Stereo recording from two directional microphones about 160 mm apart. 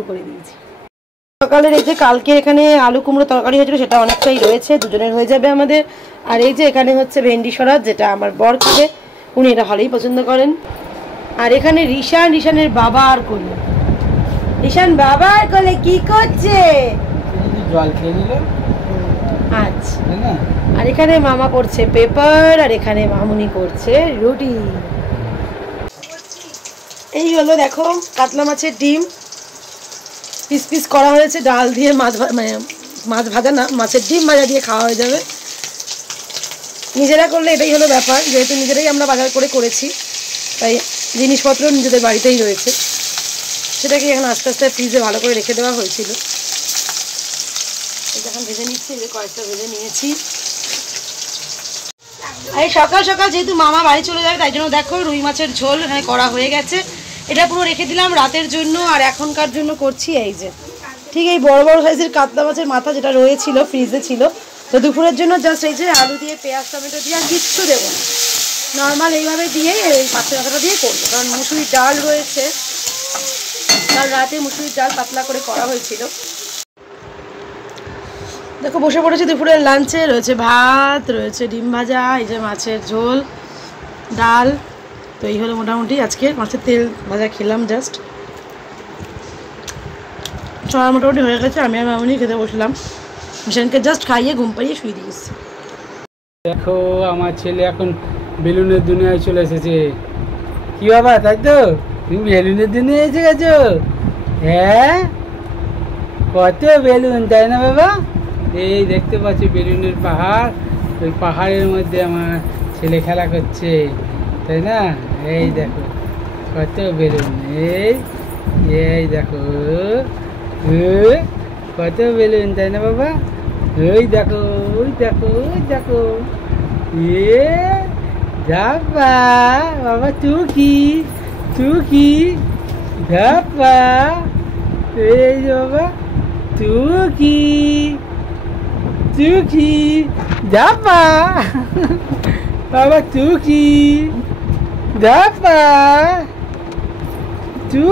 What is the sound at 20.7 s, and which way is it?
Speech, centre (ahead or behind).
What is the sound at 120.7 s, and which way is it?
Speech, centre (ahead or behind).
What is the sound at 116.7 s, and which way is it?
Speech, centre (ahead or behind).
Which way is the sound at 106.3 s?
10° right (ahead or behind).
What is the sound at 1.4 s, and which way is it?
Speech, centre (ahead or behind).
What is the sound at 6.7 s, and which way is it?
Speech, 15° right (ahead or behind).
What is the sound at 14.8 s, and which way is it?
Speech, 10° left (ahead or behind).